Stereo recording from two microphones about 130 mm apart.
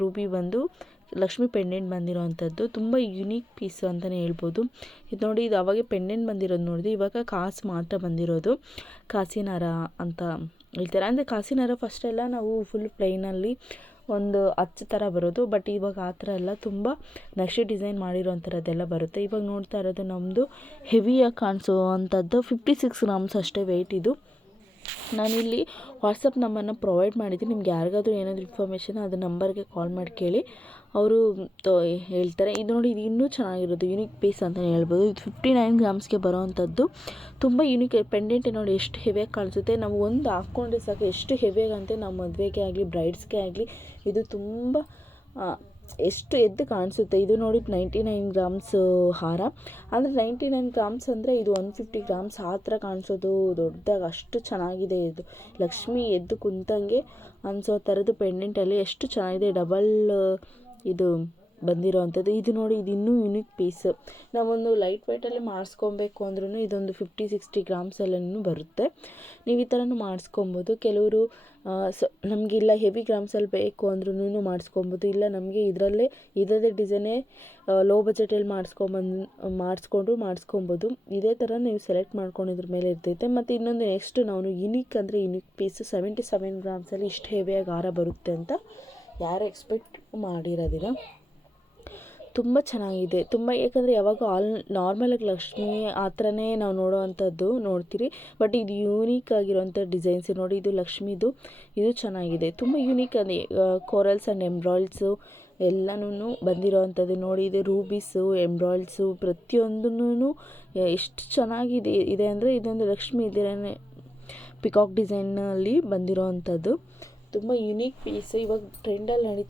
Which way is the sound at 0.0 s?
5° left (ahead or behind).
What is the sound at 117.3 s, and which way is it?
A woman's voice, 30° left (ahead or behind).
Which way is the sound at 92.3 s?
15° left (ahead or behind).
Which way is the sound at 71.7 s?
15° left (ahead or behind).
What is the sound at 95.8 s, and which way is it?
Speech, 15° left (ahead or behind).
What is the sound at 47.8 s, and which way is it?
A woman's voice, 15° left (ahead or behind).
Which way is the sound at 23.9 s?
10° left (ahead or behind).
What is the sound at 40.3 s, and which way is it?
A woman's voice, 15° left (ahead or behind).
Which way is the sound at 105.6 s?
25° left (ahead or behind).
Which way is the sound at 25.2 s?
10° left (ahead or behind).